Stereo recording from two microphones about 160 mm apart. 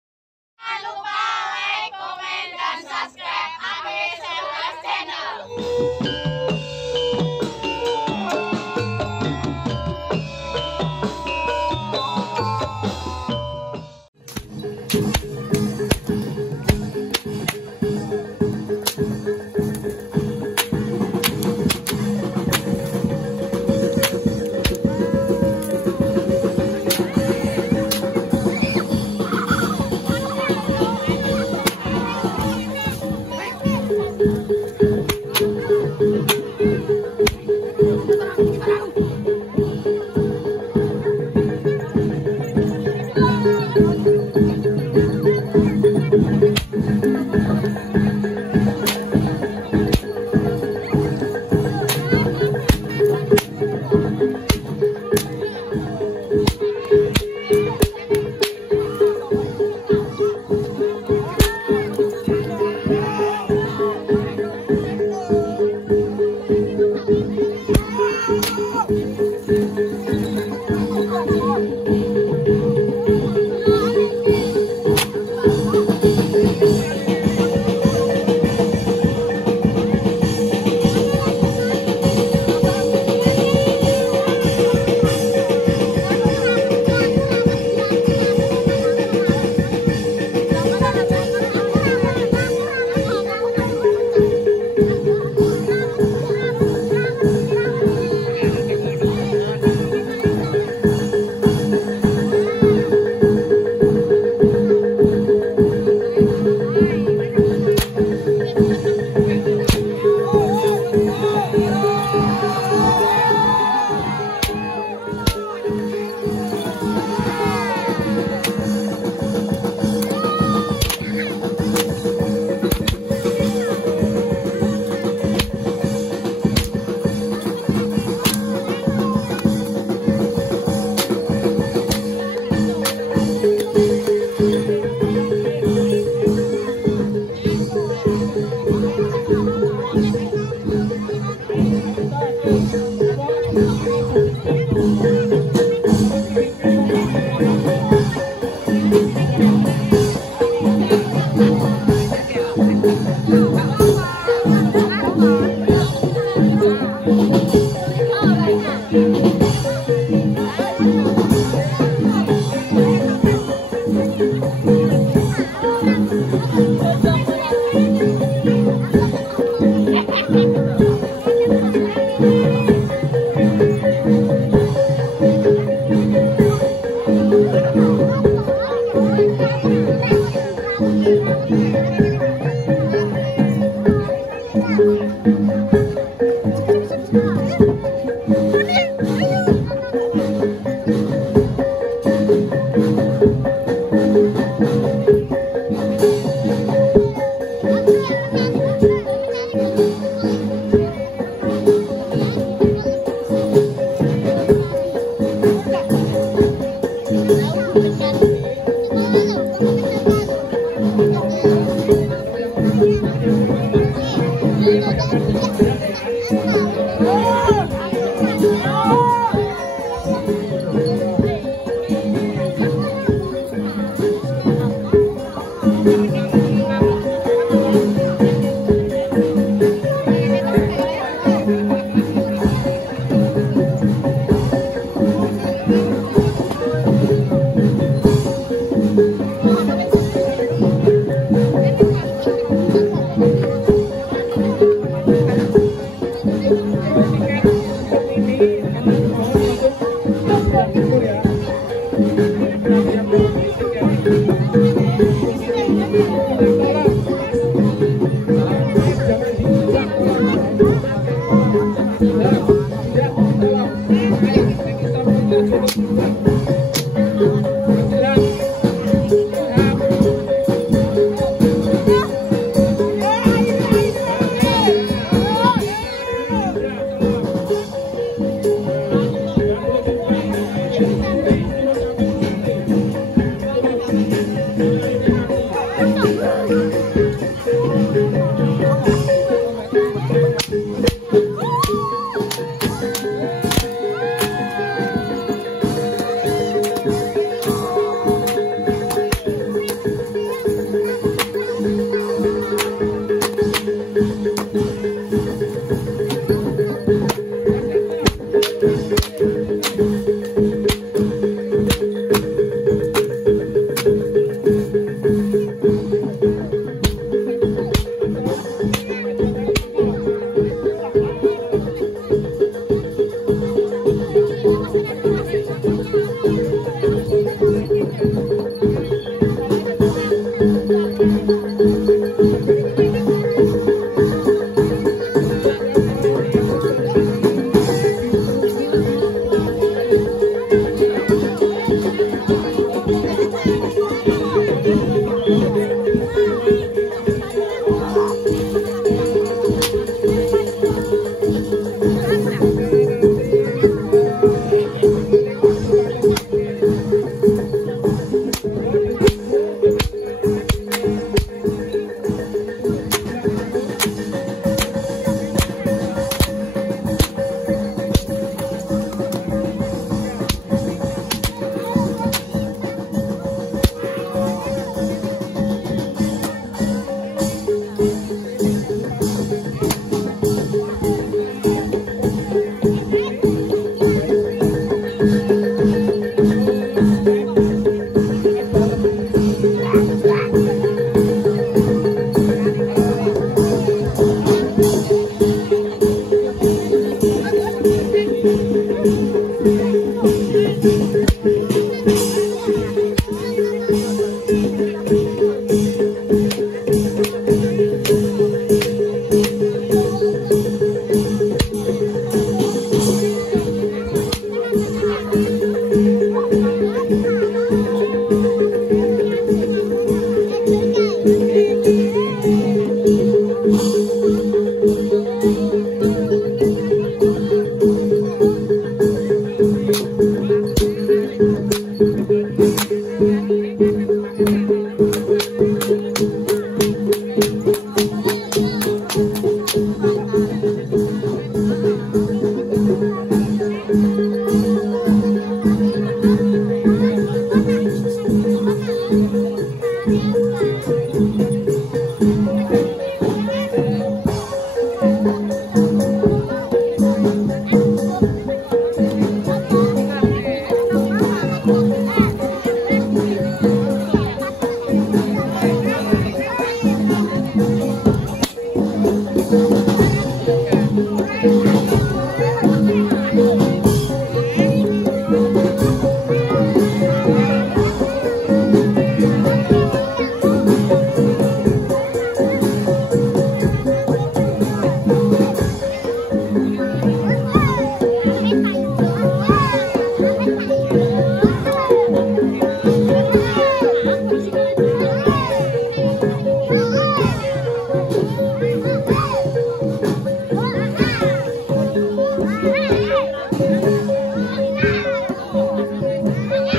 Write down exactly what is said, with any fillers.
Jangan lupa like, komen, dan subscribe A B Sebelas Channel.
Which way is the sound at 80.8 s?
40° left (ahead or behind).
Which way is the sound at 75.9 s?
30° left (ahead or behind).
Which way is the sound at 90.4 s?
60° left (ahead or behind).